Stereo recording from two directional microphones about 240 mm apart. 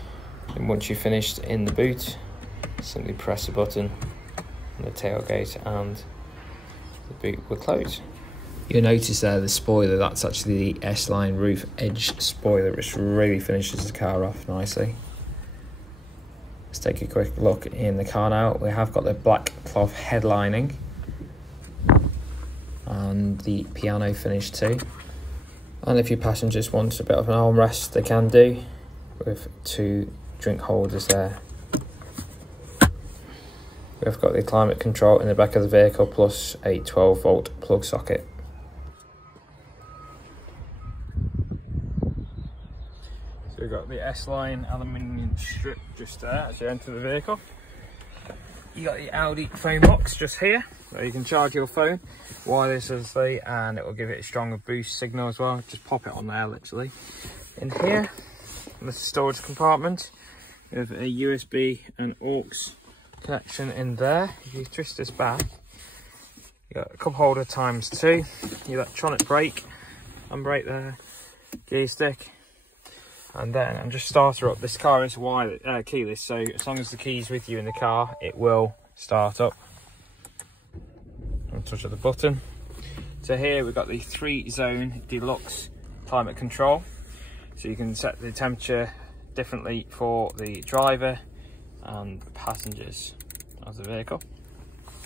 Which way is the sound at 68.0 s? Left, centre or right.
Centre.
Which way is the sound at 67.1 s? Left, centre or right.
Centre.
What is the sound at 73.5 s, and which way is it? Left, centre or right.
Speech, centre.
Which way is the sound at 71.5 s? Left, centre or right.
Centre.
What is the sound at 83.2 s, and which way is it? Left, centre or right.
Speech, centre.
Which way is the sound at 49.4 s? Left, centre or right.
Centre.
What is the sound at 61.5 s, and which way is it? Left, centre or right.
Speech, left.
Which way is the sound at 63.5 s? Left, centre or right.
Centre.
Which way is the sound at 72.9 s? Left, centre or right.
Centre.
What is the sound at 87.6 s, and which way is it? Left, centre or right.
Speech, centre.